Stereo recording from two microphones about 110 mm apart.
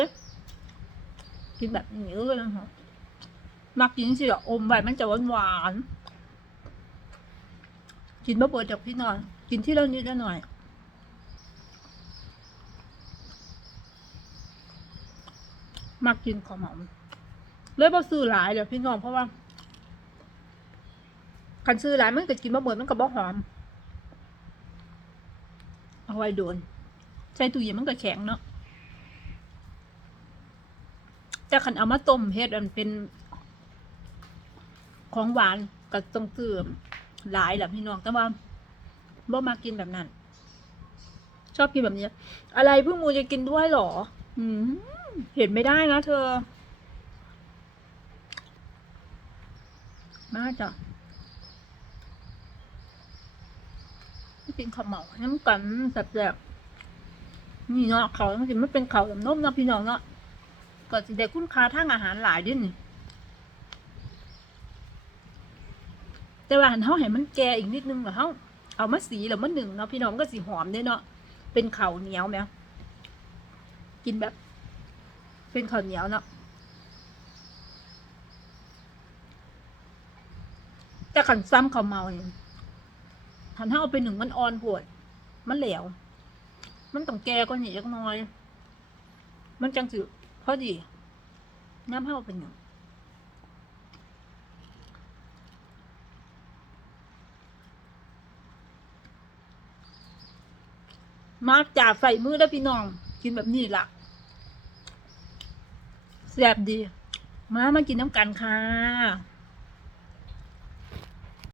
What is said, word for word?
กินแบบนี้เลยนะคะมักกินสิหรออมไว้มันจะหวานหวานกินบะเบิดจากพี่นอนกินที่เรานิดหน่อยมักกินของหอมเลยบ่ซื้อหลายเดี๋ยวพี่น้องเพราะว่าคันซื้อหลายมันก็กินบะเบิดมันก็บ่หอมเอาไว้โดนใส่ตู้เย็นมันก็แข็งเนาะแต่คันเอามาต้มเฮ็ดมันเป็นของหวานก็ต้องซื้อหลายแหละพี่น้องแต่ว่าบ่มากินแบบนั้นชอบกินแบบนี้อะไรเพิ่งมูจะกินด้วยหรออืมเห็นไม่ได้นะเธอมาจ้ะกินข้าวเหมาน้ำกันแซ่บๆนี่เนาะเขาต้องกินไม่เป็นเขาแบบนุ่มนะพี่น้องเนาะก็สิได้คุณค่าทางอาหารหลายด้วยนี่แต่ว่าเขาเห็นมันแก่อีกนิดนึงเหรอเขาเอามาสีแล้วมันหนึ่งเนาะพี่น้องก็สีหอมด้วยเนาะเป็นข้าวเหนียวไหมกินแบบเป็นข้าวเหนียวเนาะแต่ขันซ้ำข้าวเมาเนี่ยขันถ้าเอาไปหนึ่งมันอ่อนปวดมันเหลวมันต้องแก่ก็หนีจักน้อยมันจังสือพอดีน้ำให้เอาไปหนึ่งมาจากใส่มือได้พี่น้องกินแบบนี้ล่ะแซ่บดีมามากินน้ำกันค่ะ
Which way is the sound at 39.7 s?
40° left (ahead or behind).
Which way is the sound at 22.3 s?
35° left (ahead or behind).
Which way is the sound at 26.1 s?
50° left (ahead or behind).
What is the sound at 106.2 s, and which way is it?
Speech, 35° left (ahead or behind).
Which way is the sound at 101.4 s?
35° left (ahead or behind).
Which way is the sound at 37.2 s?
35° left (ahead or behind).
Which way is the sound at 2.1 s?
45° left (ahead or behind).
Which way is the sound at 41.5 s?
40° left (ahead or behind).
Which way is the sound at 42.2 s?
30° left (ahead or behind).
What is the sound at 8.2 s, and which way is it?
Speech, 35° left (ahead or behind).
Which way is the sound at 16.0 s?
45° left (ahead or behind).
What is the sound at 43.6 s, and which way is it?
A woman's voice, 45° left (ahead or behind).